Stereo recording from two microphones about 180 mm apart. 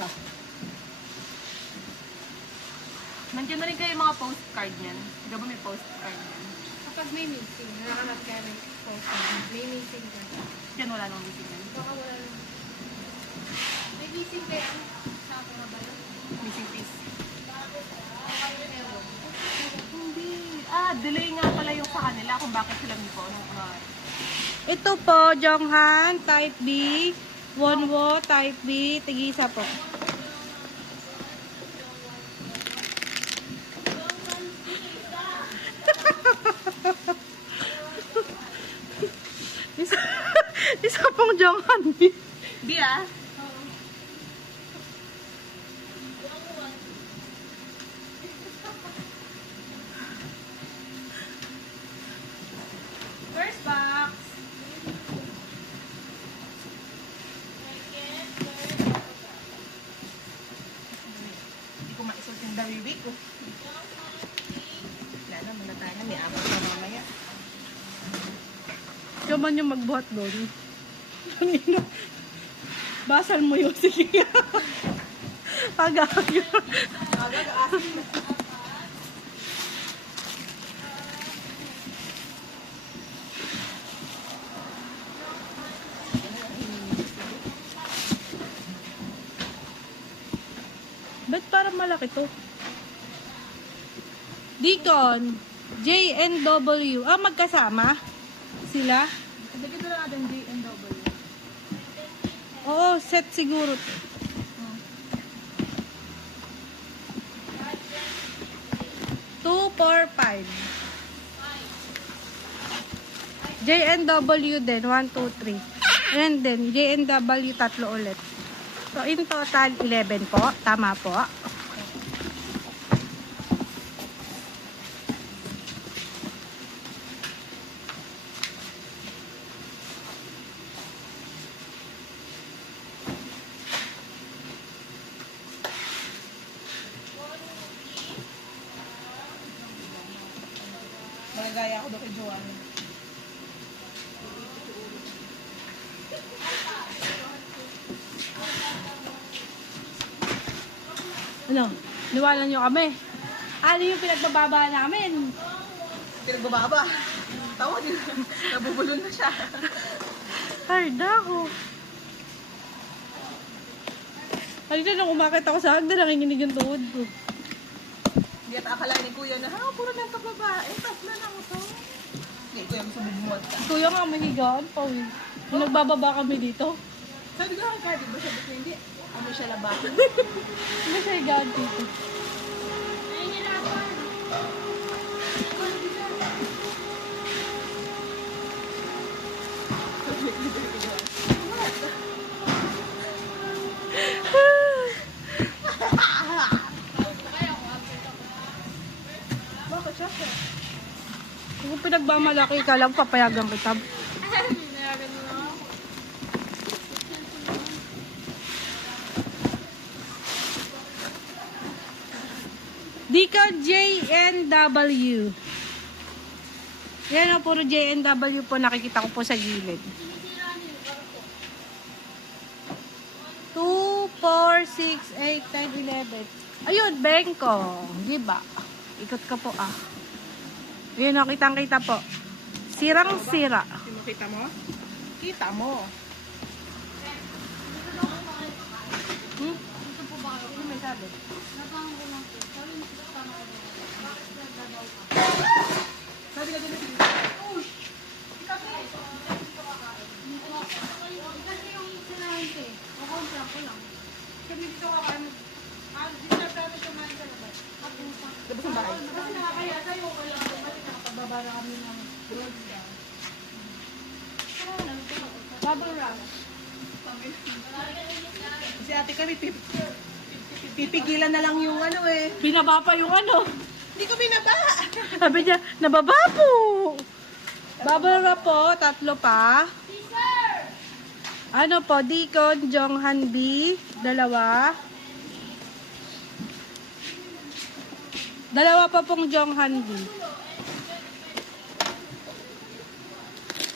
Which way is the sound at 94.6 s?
30° left (ahead or behind).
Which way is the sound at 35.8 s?
45° left (ahead or behind).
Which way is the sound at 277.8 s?
30° left (ahead or behind).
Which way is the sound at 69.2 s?
5° left (ahead or behind).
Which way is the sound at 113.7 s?
15° left (ahead or behind).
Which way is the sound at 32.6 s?
10° left (ahead or behind).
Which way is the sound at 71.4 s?
35° left (ahead or behind).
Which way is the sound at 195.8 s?
25° left (ahead or behind).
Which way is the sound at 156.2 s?
25° left (ahead or behind).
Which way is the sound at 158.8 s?
20° left (ahead or behind).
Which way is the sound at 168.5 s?
15° left (ahead or behind).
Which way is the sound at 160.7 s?
5° left (ahead or behind).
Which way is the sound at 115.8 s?
5° right (ahead or behind).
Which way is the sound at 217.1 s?
45° left (ahead or behind).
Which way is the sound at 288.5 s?
25° left (ahead or behind).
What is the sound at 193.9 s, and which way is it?
Music, centre (ahead or behind).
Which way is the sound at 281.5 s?
25° left (ahead or behind).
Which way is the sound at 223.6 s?
15° left (ahead or behind).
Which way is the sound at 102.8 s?
35° left (ahead or behind).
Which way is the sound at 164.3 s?
35° left (ahead or behind).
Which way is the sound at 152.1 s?
25° left (ahead or behind).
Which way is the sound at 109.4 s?
50° left (ahead or behind).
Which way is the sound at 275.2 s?
10° left (ahead or behind).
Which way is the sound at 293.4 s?
5° left (ahead or behind).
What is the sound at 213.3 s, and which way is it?
Speech, 60° left (ahead or behind).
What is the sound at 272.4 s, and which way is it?
A woman's voice, 30° left (ahead or behind).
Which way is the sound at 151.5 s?
45° left (ahead or behind).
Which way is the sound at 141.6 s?
35° left (ahead or behind).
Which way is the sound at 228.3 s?
30° left (ahead or behind).